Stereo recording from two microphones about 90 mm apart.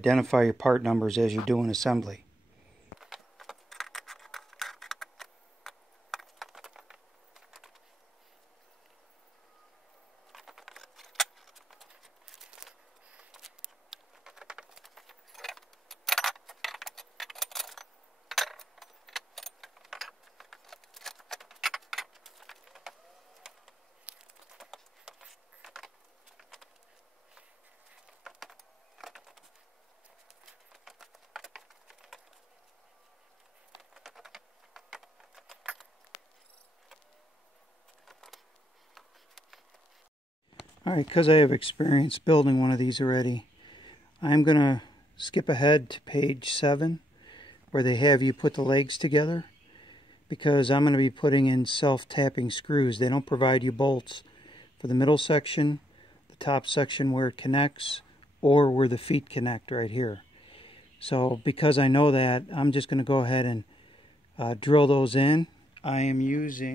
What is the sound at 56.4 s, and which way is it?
Speech, 70° left (ahead or behind).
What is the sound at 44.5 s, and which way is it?
Speech, 55° left (ahead or behind).